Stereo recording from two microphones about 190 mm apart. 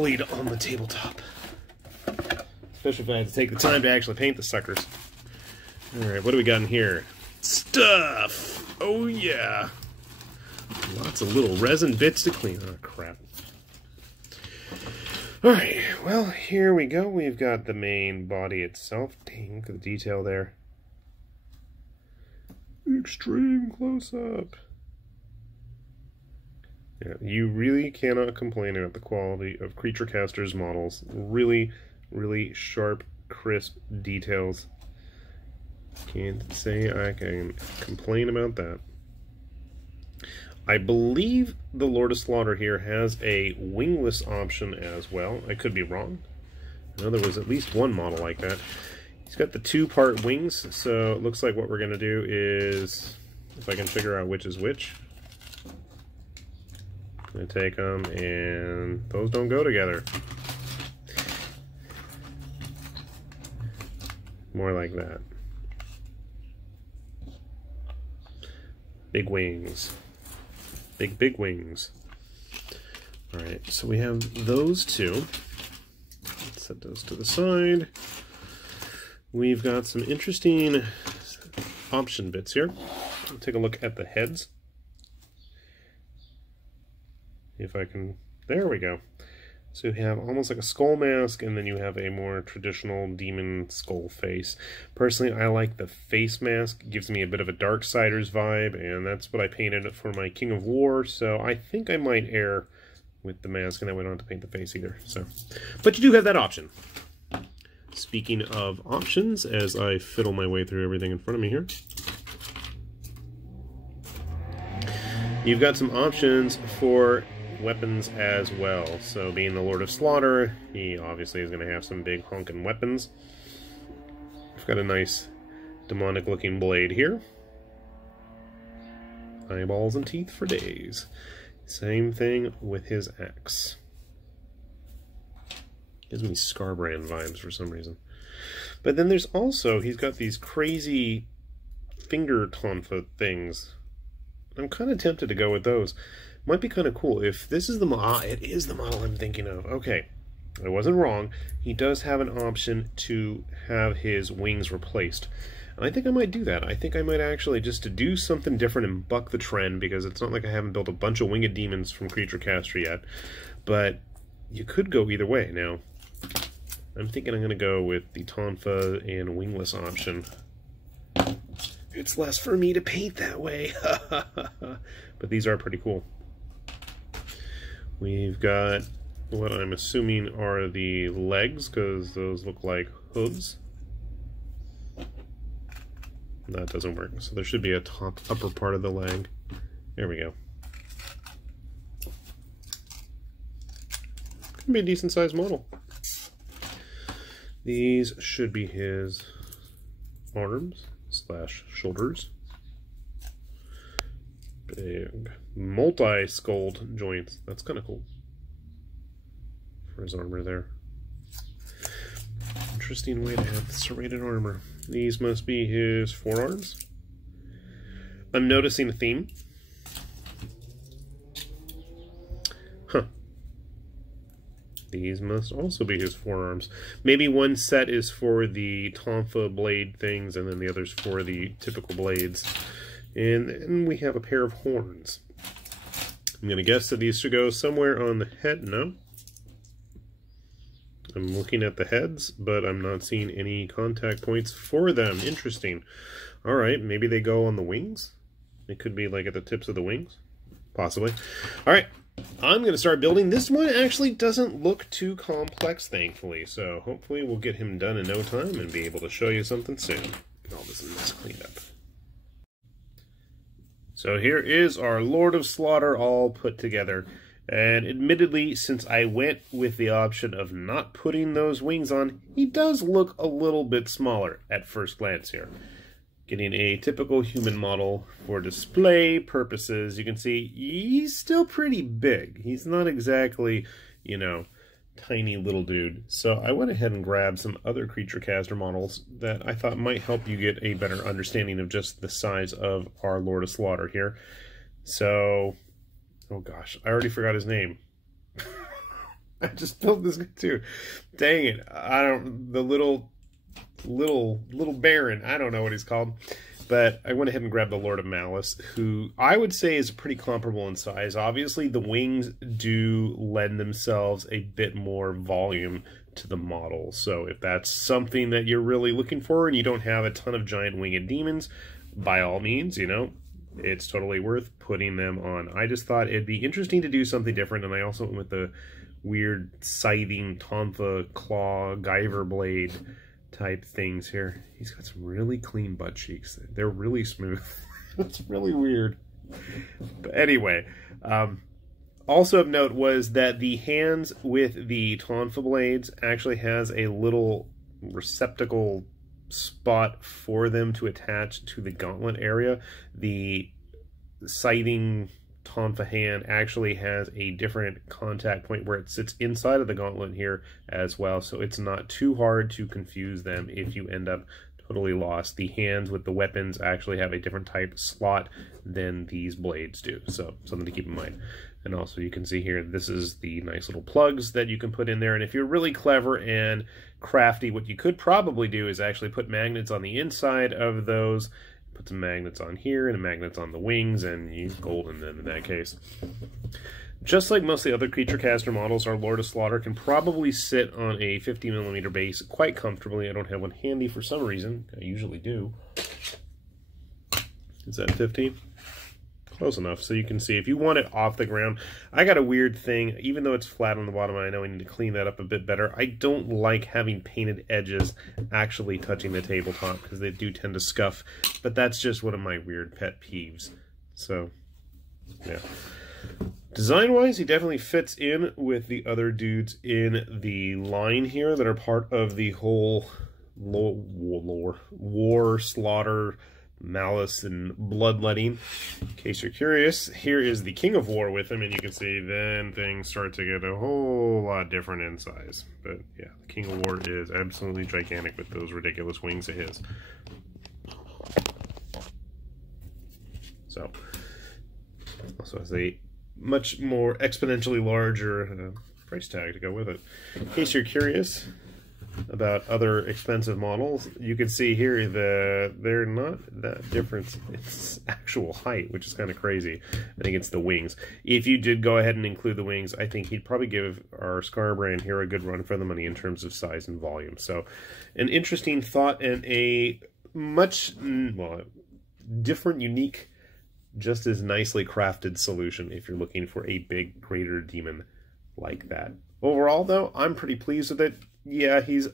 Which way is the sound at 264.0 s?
Centre (ahead or behind).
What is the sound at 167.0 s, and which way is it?
Speech, 5° right (ahead or behind).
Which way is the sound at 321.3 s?
5° right (ahead or behind).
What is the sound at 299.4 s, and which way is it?
Speech, 30° right (ahead or behind).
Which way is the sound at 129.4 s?
5° right (ahead or behind).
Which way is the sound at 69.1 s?
10° right (ahead or behind).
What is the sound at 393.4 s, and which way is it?
Speech, 25° right (ahead or behind).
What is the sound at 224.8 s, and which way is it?
Speech, 5° right (ahead or behind).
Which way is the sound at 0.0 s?
Centre (ahead or behind).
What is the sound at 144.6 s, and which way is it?
Speech, 5° right (ahead or behind).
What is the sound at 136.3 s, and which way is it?
Speech, centre (ahead or behind).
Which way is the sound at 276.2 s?
5° right (ahead or behind).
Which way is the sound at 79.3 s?
10° right (ahead or behind).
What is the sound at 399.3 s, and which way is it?
Speech, 5° right (ahead or behind).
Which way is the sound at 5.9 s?
Centre (ahead or behind).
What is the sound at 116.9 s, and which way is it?
Speech, 10° right (ahead or behind).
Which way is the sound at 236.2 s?
10° right (ahead or behind).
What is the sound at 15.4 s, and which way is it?
Speech, 5° right (ahead or behind).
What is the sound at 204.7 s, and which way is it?
Speech, centre (ahead or behind).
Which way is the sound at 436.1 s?
5° right (ahead or behind).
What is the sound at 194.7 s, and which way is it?
Speech, 5° right (ahead or behind).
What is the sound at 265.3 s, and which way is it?
Speech, 10° right (ahead or behind).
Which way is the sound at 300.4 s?
Centre (ahead or behind).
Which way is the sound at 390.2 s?
Centre (ahead or behind).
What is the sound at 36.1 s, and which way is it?
Speech, 5° right (ahead or behind).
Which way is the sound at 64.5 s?
5° right (ahead or behind).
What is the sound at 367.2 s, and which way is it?
Speech, 10° right (ahead or behind).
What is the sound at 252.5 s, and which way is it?
Speech, centre (ahead or behind).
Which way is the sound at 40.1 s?
5° right (ahead or behind).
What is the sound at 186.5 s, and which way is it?
Speech, 5° right (ahead or behind).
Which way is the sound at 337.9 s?
30° right (ahead or behind).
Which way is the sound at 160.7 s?
Centre (ahead or behind).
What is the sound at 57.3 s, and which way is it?
Speech, 10° right (ahead or behind).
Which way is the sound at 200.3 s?
10° right (ahead or behind).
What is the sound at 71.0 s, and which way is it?
Speech, 10° right (ahead or behind).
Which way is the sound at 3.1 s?
30° right (ahead or behind).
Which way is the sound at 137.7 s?
Centre (ahead or behind).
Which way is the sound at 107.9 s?
Centre (ahead or behind).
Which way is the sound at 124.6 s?
5° right (ahead or behind).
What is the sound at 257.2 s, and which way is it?
Speech, 5° right (ahead or behind).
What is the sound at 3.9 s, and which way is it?
Speech, 5° right (ahead or behind).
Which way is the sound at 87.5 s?
15° right (ahead or behind).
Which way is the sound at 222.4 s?
5° right (ahead or behind).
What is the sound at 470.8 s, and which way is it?
Speech, centre (ahead or behind).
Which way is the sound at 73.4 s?
5° right (ahead or behind).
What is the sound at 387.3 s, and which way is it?
Speech, 10° right (ahead or behind).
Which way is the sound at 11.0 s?
Centre (ahead or behind).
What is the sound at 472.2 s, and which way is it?
Speech, 15° right (ahead or behind).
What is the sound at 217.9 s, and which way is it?
Speech, 5° right (ahead or behind).